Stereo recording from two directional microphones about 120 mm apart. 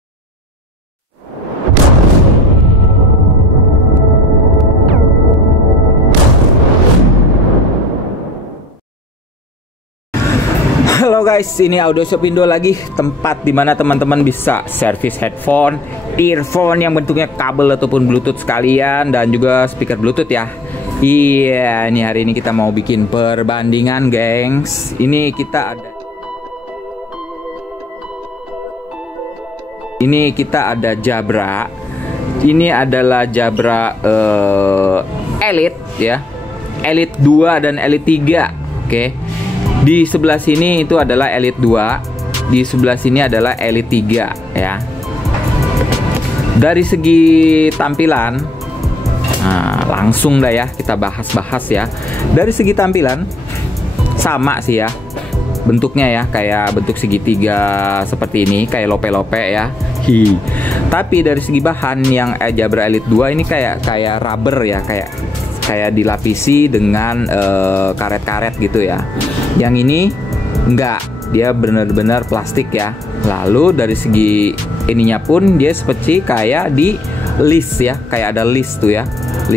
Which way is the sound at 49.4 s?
15° left (ahead or behind).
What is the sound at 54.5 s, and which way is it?
Speech, 20° left (ahead or behind).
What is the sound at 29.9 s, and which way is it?
Speech, 20° left (ahead or behind).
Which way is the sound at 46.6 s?
10° left (ahead or behind).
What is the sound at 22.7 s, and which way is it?
Speech, 35° left (ahead or behind).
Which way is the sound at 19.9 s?
10° left (ahead or behind).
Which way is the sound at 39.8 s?
10° left (ahead or behind).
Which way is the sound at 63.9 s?
45° left (ahead or behind).